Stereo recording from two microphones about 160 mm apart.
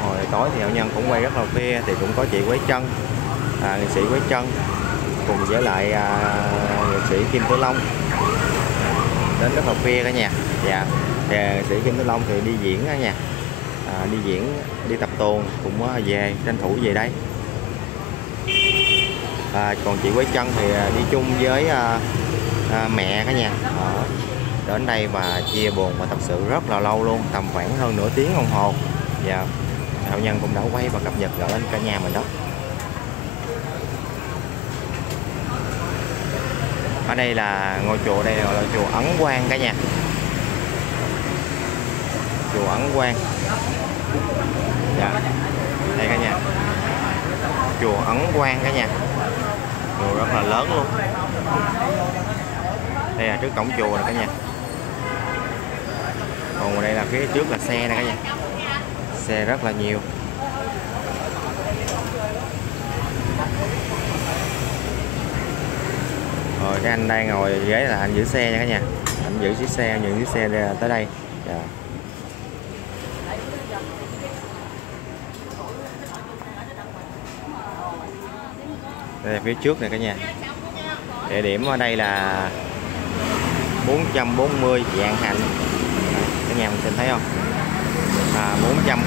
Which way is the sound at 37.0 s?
Centre (ahead or behind).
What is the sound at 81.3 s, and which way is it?
Speech, 5° left (ahead or behind).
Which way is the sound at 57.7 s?
Centre (ahead or behind).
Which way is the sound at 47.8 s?
5° right (ahead or behind).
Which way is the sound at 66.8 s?
15° left (ahead or behind).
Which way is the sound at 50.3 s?
Centre (ahead or behind).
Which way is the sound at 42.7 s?
10° right (ahead or behind).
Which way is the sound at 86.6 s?
5° right (ahead or behind).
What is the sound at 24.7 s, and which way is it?
Speech, 5° right (ahead or behind).